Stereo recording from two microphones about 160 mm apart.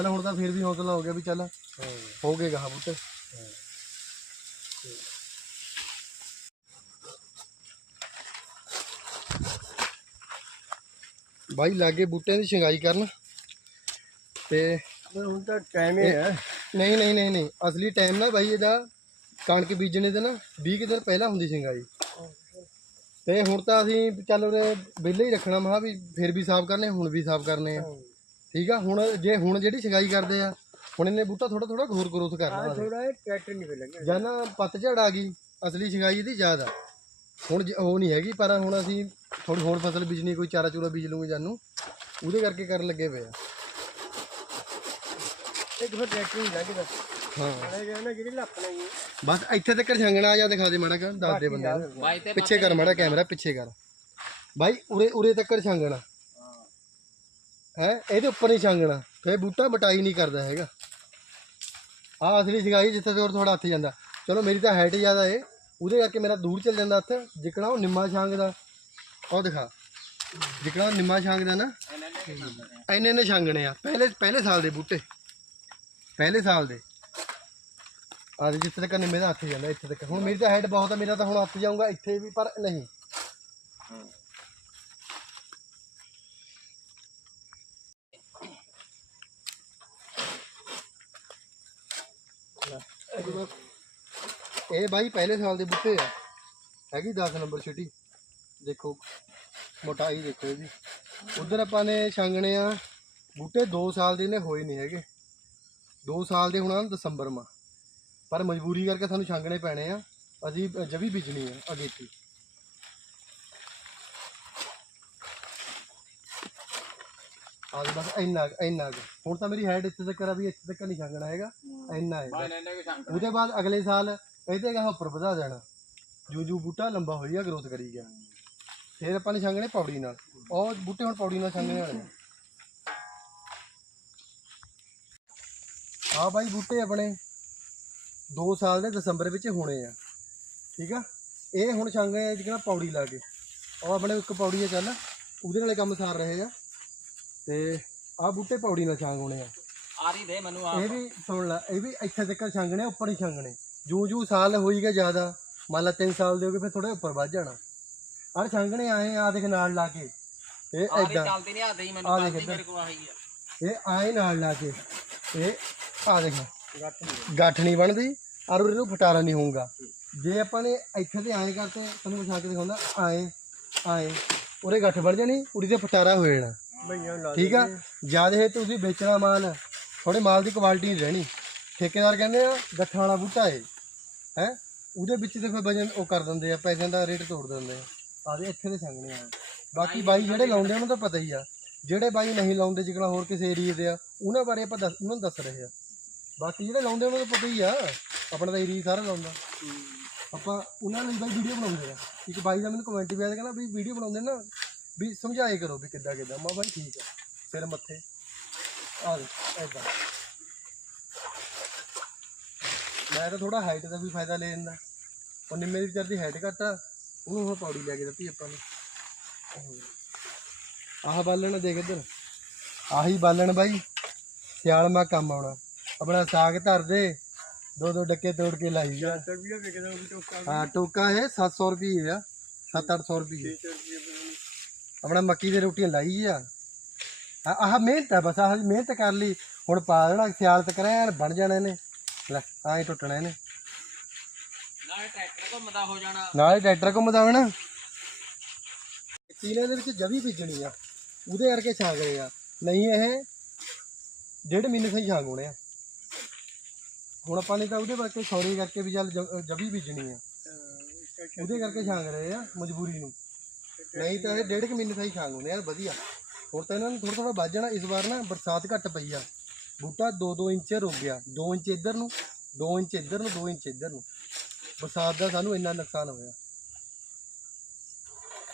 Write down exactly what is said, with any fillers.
ਹੁਣ ਤਾਂ ਫਿਰ ਵੀ ਹੌਸਲਾ ਹੋ ਗਿਆ ਵੀ ਚੱਲ ਹੋ ਗਏ ਗਾ ਬੂਟੇ। ਬਾਈ ਲਾਗੇ ਬੂਟਿਆਂ ਦੀ ਛੰਗਾਈ ਕਰਨ ਤੇ ਹੁਣ ਤਾਂ ਟਾਈਮ ਹੀ ਹੈ। ਨਹੀਂ ਨਹੀਂ ਨਹੀਂ ਨਹੀਂ ਅਸਲੀ ਟਾਈਮ ਨਾ ਬਾਈ ਇਹਦਾ ਕਣਕ ਬੀਜਣੇ ਤੇ ਨਾ ਵੀਹ ਕੁ ਦਿਨ ਪਹਿਲਾਂ ਹੁੰਦੀ ਛੰਗਾਈ। ਤੇ ਹੁਣ ਤਾਂ ਅਸੀਂ ਚੱਲ ਉਰੇ ਵਿਹਲੇ ਹੀ ਰੱਖਣਾ, ਮੈਂ ਵੀ ਫਿਰ ਵੀ ਸਾਫ਼ ਕਰਨੇ, ਹੁਣ ਵੀ ਸਾਫ਼ ਕਰਨੇ ਆ। ਠੀਕ ਆ, ਹੁਣ ਜੇ ਹੁਣ ਜਿਹੜੀ ਛੰਗਾਈ ਕਰਦੇ ਆ ਹੁਣ ਇਹਨੇ ਬੂਟਾ ਥੋੜਾ ਥੋੜਾ ਹੋਰ ਗਰੋਥ ਕਰਨਾ, ਥੋੜਾ ਟਰੈਕਟਰ ਨਹੀਂ ਮਿਲਣਗੇ ਜਾਂ ਨਾ ਪੱਤਝੜ ਆ ਗਈ। ਅਸਲੀ ਛੰਗਾਈ ਇਹਦੀ ਜ਼ਿਆਦਾ ਹੁਣ ਉਹ ਨਹੀਂ ਹੈਗੀ, ਪਰ ਹੁਣ ਅਸੀਂ ਥੋੜੀ ਹੋਰ ਫਸਲ ਬੀਜਣੀ, ਕੋਈ ਚਾਰਾ ਚੂਰਾ ਬੀਜ ਲੂੰਗੇ ਜਾਨੂੰ, ਉਹਦੇ ਕਰਕੇ ਕਰਨ ਲੱਗੇ ਪਏ ਆ। ਇੱਕ ਫਿਰ ਟਰੈਕਟਰ ਨਹੀਂ ਲੱਗਦਾ। ਹਾਂ ਜਿਹੜੀ ਲੱਪਣਾ ਜੀ ਬਸ ਇੱਥੇ ਤੱਕ ਛੰਗਣਾ ਜਾਂ ਦਿਖਾ ਦੇ ਮਾੜਾ ਕਰ, ਦੱਸ ਦੇ ਬੰਦੇ ਨੂੰ ਪਿੱਛੇ ਕਰ ਮਾੜਾ ਕੈਮਰਾ ਪਿੱਛੇ ਕਰ ਬਾਈ, ਉਰੇ ਉਰੇ ਤੱਕ ਛੰਗਣਾ ਹੈ, ਇਹਦੇ ਉੱਪਰ ਨਹੀਂ ਛੰਗਣਾ, ਫਿਰ ਬੂਟਾ ਬਟਾਈ ਨਹੀਂ ਕਰਦਾ ਹੈਗਾ। ਆਹ ਅਸਲੀ ਛੰਗਾਈ ਜਿੱਥੇ ਤੇ ਥੋੜਾ ਹੱਥ ਜਾਂਦਾ। ਚਲੋ ਮੇਰੀ ਤਾਂ ਹਾਈਟ ਜ਼ਿਆਦਾ ਏ, ਉਹਦੇ ਕਰਕੇ ਮੇਰਾ ਦੂਰ ਚੱਲ ਜਾਂਦਾ ਹੱਥ। ਜਿਕਣਾ ਉਹ ਨਿੰਮਾ ਛਾਂਗਦਾ ਉਹ ਦਿਖਾ, ਜਿਕਣਾ ਉਹ ਨਿੰਮਾ ਛਾਂਗਦਾ ਨਾ ਇੰਨੇ ਇੰਨੇ ਛਾਂਗਣੇ ਆ ਪਹਿਲੇ ਪਹਿਲੇ ਸਾਲ ਦੇ ਬੂਟੇ, ਪਹਿਲੇ ਸਾਲ ਦੇ ਆਹ ਜਿੱਥੇ ਤੱਕ ਨਿੰਮੇ ਦਾ ਹੱਥ ਜਾਂਦਾ ਇੱਥੇ ਤੱਕ। ਹੁਣ ਮੇਰੀ ਤਾਂ ਹਾਈਟ ਬਹੁਤ ਆ, ਮੇਰਾ ਤਾਂ ਹੁਣ ਹੱਥ ਜਾਊਗਾ ਇੱਥੇ ਵੀ, ਪਰ ਨਹੀਂ ਇਹ ਬਾਈ ਪਹਿਲੇ ਸਾਲ ਦੇ ਬੂਟੇ ਆ, ਹੈਗੀ ਦਸ ਨੰਬਰ ਛਿਟੀ। ਦੇਖੋ ਮੋਟਾਈ ਦੇਖੋ ਇਹਦੀ। ਉਧਰ ਆਪਾਂ ਨੇ ਛਾਂਗਣੇ ਆ ਬੂਟੇ ਦੋ ਸਾਲ ਦੇ ਨੇ ਹੋਏ ਨਹੀਂ ਹੈਗੇ, ਦੋ ਸਾਲ ਦੇ ਹੋਣਾ ਦਸੰਬਰ ਮਾ, ਪਰ ਮਜਬੂਰੀ ਕਰਕੇ ਸਾਨੂੰ ਛਾਂਗਣੇ ਪੈਣੇ ਆ। ਅਸੀਂ ਜਵੀ ਬੀਜਣੀ ਆ ਅਗੇਤੀ। ਆ ਬਸ ਇੰਨਾ ਇੰਨਾ ਹੁਣ ਤਾਂ ਮੇਰੀ ਹਾਈਟ ਇੱਥੇ ਤੱਕ ਆ ਵੀ ਇੱਥੇ ਤੱਕ ਨਹੀਂ ਛਾਂਗਣਾ ਹੈਗਾ, ਇੰਨਾ ਹੈ। ਉਹਦੇ ਬਾਅਦ ਅਗਲੇ ਸਾਲ ਇਹਦੇ ਗਾ ਉੱਪਰ ਵਧਾ ਦੇਣਾ, ਜੂ ਜੂ ਬੂਟਾ ਲੰਬਾ ਹੋਈ ਗਿਆ ਗਰੋਥ ਕਰੀ ਗਿਆ। ਫਿਰ ਆਪਾਂ ਨੇ ਛਾਂਗਣੇ ਪੌੜੀ ਨਾਲ, ਉਹ ਬੂਟੇ ਹੁਣ ਪੌੜੀ ਨਾਲ ਛਾਂਗਣੇ ਵਾਲੇ। ਆ ਬਾਈ ਬੂਟੇ ਆਪਣੇ ਦੋ ਸਾਲ ਦੇ ਦਸੰਬਰ ਵਿੱਚ ਹੋਣੇ ਆ। ਠੀਕ ਆ, ਇਹ ਹੁਣ ਛਾਂਗਣੇ ਜਿਹੜਾ ਪੌੜੀ ਲਾ ਕੇ, ਉਹ ਆਪਣੇ ਇੱਕ ਪੌੜੀ ਆ ਚੱਲ ਉਹਦੇ ਨਾਲੇ ਕੰਮ ਸਾਰ ਰਹੇ ਆ। ਤੇ ਆਹ ਬੂਟੇ ਪੌੜੀ ਨਾਲ ਛਾਂਗ ਹੋਣੇ ਆ। ਇਹ ਵੀ ਸੁਣ ਲਾ, ਇਹ ਵੀ ਇੱਥੇ ਤੱਕ ਛਾਂਗਣੇ, ਉੱਪਰ ਹੀ ਛਾਂਗਣੇ। ਜੂ ਜੂ ਸਾਲ ਹੋਈ ਗਿਆ ਜ਼ਿਆਦਾ, ਮੰਨ ਲਾ ਤਿੰਨ ਸਾਲ ਦੇ ਹੋ ਗਏ, ਫਿਰ ਥੋੜੇ ਉੱਪਰ ਵੱਧ ਜਾਣਾ। ਆਹ ਛਾਂਗਣੇ ਆਏ ਆ ਦੇਖ ਨਾਲ ਲਾ ਕੇ, ਇਹ ਏਦਾਂ ਆ ਦੇਖ ਇਹ ਆਏ ਨਾਲ ਲਾ ਕੇ, ਇਹ ਆ ਦੇਖ ਗੱਠ ਨਹੀਂ ਬਣਦੀ ਔਰ ਇਹਨੂੰ ਫਟਾਰਾ ਨਹੀਂ ਹੋਊਗਾ। ਜੇ ਆਪਾਂ ਨੇ ਇੱਥੇ ਤੇ ਆਏ ਕਰਤੇ, ਤੁਹਾਨੂੰ ਵਿਛਾ ਕੇ ਦਿਖਾਉਂਦਾ, ਆਏ ਆਏ ਉਰੇ ਗੱਠ ਬਣ ਜਾਣੀ, ਉਰੀ ਤੇ ਫਟਾਰਾ ਹੋ ਜਾਣਾ। ਠੀਕ ਆ, ਜਿਆਦਾ ਤੁਸੀਂ ਵੇਚਣਾ ਮਾਲ, ਥੋੜੇ ਮਾਲ ਦੀ ਕੁਆਲਿਟੀ ਨਹੀਂ ਰਹਿਣੀ। ਠੇਕੇਦਾਰ ਕਹਿੰਦੇ ਆ ਗੱਠਾਂ ਵਾਲਾ ਬੂਟਾ ਹੈ ਹੈ ਉਹਦੇ ਵਿੱਚ ਤੇ ਫਿਰ ਵਜਨ ਉਹ ਕਰ ਦਿੰਦੇ ਆ, ਪੈਸਿਆਂ ਦਾ ਰੇਟ ਤੋੜ ਦਿੰਦੇ ਆ। ਆਦੇ ਇੱਥੇ ਦੇ ਛਾਂਗਣੇ ਆ। ਬਾਕੀ ਬਾਈ ਜਿਹੜੇ ਲਾਉਂਦੇ ਉਹਨਾਂ ਨੂੰ ਤਾਂ ਪਤਾ ਹੀ ਆ, ਜਿਹੜੇ ਬਾਈ ਨਹੀਂ ਲਾਉਂਦੇ ਜਿਕਣਾ ਹੋਰ ਕਿਸੇ ਏਰੀਏ ਦੇ ਆ ਉਹਨਾਂ ਬਾਰੇ ਆਪਾਂ ਦੱਸ ਉਹਨਾਂ ਨੂੰ ਦੱਸ ਰਹੇ ਆ। ਬਾਕੀ ਜਿਹੜੇ ਲਾਉਂਦੇ ਉਹਨਾਂ ਨੂੰ ਪਤਾ ਹੀ ਆ, ਆਪਣਾ ਤਾਂ ਏਰੀਆ ਸਾਰਾ ਲਾਉਂਦਾ। ਆਪਾਂ ਉਹਨਾਂ ਲਈ ਬਾਈ ਵੀਡੀਓ ਬਣਾਉਂਦੇ ਆ। ਇੱਕ ਬਾਈ ਦਾ ਮੈਨੂੰ ਕਮੈਂਟ ਵੀ ਆਇਆ, ਕਹਿੰਦਾ ਵੀ ਵੀਡੀਓ ਬਣਾਉਂਦੇ ਨਾ ਵੀ ਸਮਝਾਏ ਕਰੋ ਵੀ ਕਿੱਦਾਂ ਕਿੱਦਾਂ। ਮੈਂ ਬਾਈ ਠੀਕ ਆ, ਸਿਰ ਮੱਥੇ ਆ ਇੱਦਾਂ। ਮੈਂ ਤਾਂ ਥੋੜਾ ਹਾਈਟ ਦਾ ਵੀ ਫਾਇਦਾ ਲੈ ਜਾਂਦਾ। ਉਹ ਨਿੰਮੇ ਦੀ ਵਿਚਾਰ ਦੀ ਹਾਈਟ ਘੱਟ ਆ, ਉਹਨੂੰ ਹੁਣ ਪੌੜੀ ਲੈ ਕੇ ਦਿੱਤੀ ਆਪਾਂ ਨੇ। ਆਹ ਬਾਲਣ ਦੇਖ ਇੱਧਰ, ਆਹੀ ਬਾਲਣ ਬਾਈ ਸਿਆਲ ਮਾ ਕੰਮ ਆਉਣਾ। ਆਪਣਾ ਸਾਗ ਧਰ ਦੇ, ਦੋ ਦੋ ਡੱਕੇ ਤੋੜ ਕੇ ਲਾਈ ਜਾ। ਹਾਂ ਟੋਕਾ ਇਹ ਸੱਤ ਸੌ ਰੁਪਏ ਆ, ਸੱਤ ਅੱਠ ਸੌ ਰੁਪਏ। ਆਪਣਾ ਮੱਕੀ ਦੀ ਰੋਟੀਆਂ ਲਾਈ ਆ। ਆਹ ਮਿਹਨਤ ਆ, ਬਸ ਆਹ ਮਿਹਨਤ ਕਰ ਲਈ, ਹੁਣ ਪਾ ਦੇਣਾ ਸਿਆਲ ਤੱਕ ਰਹਿਣ ਬਣ ਜਾਣਾ ਇਹਨੇ। ਲੈ ਆਏ ਟੁੱਟਣਾ ਇਹਨੇ, ਨਾਲੇ ਟਰੈਕਟਰ ਘੁੰਮਦਾ ਹੋ ਜਾਣਾ, ਨਾਲੇ ਟਰੈਕਟਰ ਘੁੰਮਦਾ ਹੋਣਾ। ਸੀਲੇ ਦੇ ਵਿੱਚ ਜਵੀ ਬੀਜਣੀ ਆ, ਉਹਦੇ ਕਰਕੇ ਛਾਂਗ ਰਹੇ ਆ। ਨਹੀਂ ਇਹ ਡੇਢ ਮਹੀਨੇ ਸਹੀ ਛਾਂਗ ਹੋਣੇ ਆ। ਹੁਣ ਆਪਾਂ ਨੇ ਤਾਂ ਉਹਦੇ ਕਰਕੇ ਸੌਰੀ ਕਰਕੇ ਵੀ ਚੱਲ ਜਵੀ ਬੀਜਣੀ ਆ, ਉਹਦੇ ਕਰਕੇ ਛਾਂਗ ਰਹੇ ਆ ਮਜਬੂਰੀ ਨੂੰ। ਨਹੀਂ ਤਾਂ ਇਹ ਡੇਢ ਕੁ ਮਹੀਨੇ ਸਹੀ ਛਾਂਗ ਹੋਣੇ ਯਾਰ ਵਧੀਆ। ਹੁਣ ਤਾਂ ਇਹਨਾਂ ਨੂੰ ਥੋੜਾ ਥੋੜਾ ਵੱਧ ਜਾਣਾ। ਇਸ ਵਾਰ ਨਾ ਬਰਸਾਤ ਘੱਟ ਪਈ ਆ, ਬੂਟਾ ਦੋ ਦੋ ਇੰਚ ਰੁਕ ਗਿਆ। ਦੋ ਇੰਚ ਇੱਧਰ ਨੂੰ, ਦੋ ਇੰਚ ਇੱਧਰ ਨੂੰ, ਦੋ ਇੰਚ ਇੱਧਰ ਨੂੰ। ਬਰਸਾਤ ਦਾ ਸਾਨੂੰ ਇੰਨਾ ਨੁਕਸਾਨ ਹੋਇਆ।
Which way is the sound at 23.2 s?
50° right (ahead or behind).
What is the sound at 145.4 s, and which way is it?
Cricket, 30° left (ahead or behind).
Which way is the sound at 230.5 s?
20° left (ahead or behind).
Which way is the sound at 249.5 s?
20° right (ahead or behind).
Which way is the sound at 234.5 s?
70° right (ahead or behind).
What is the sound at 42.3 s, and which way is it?
A man's voice, 45° right (ahead or behind).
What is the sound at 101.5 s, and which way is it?
A man's voice, 30° right (ahead or behind).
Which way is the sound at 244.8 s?
90° right.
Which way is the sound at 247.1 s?
25° left (ahead or behind).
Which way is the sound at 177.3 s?
50° right (ahead or behind).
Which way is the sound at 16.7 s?
45° right (ahead or behind).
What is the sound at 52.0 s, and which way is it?
Speech, 45° left (ahead or behind).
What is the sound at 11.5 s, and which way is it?
Speech, 60° right (ahead or behind).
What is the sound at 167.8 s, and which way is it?
Speech, 65° right (ahead or behind).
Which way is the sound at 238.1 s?
30° right (ahead or behind).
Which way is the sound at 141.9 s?
35° right (ahead or behind).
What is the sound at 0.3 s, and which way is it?
Speech, 20° right (ahead or behind).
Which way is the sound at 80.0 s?
65° right (ahead or behind).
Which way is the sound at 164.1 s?
40° right (ahead or behind).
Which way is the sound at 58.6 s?
35° right (ahead or behind).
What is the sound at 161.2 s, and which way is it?
Speech, 55° right (ahead or behind).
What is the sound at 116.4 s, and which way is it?
Wild animals, 5° right (ahead or behind).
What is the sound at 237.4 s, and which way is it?
Speech, 40° right (ahead or behind).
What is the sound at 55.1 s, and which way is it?
Speech, 45° right (ahead or behind).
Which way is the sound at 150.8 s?
5° right (ahead or behind).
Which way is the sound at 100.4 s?
90° right.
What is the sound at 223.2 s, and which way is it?
Speech, 40° right (ahead or behind).